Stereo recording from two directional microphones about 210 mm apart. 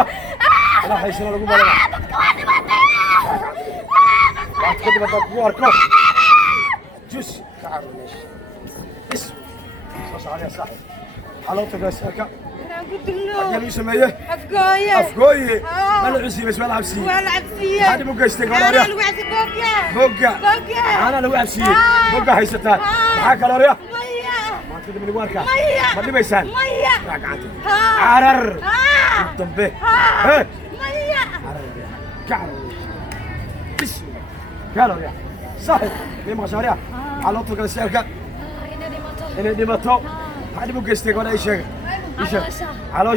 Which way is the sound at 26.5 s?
5° left (ahead or behind).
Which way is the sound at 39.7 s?
15° right (ahead or behind).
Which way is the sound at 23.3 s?
10° right (ahead or behind).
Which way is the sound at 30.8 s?
5° left (ahead or behind).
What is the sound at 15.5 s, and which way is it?
Speech, centre (ahead or behind).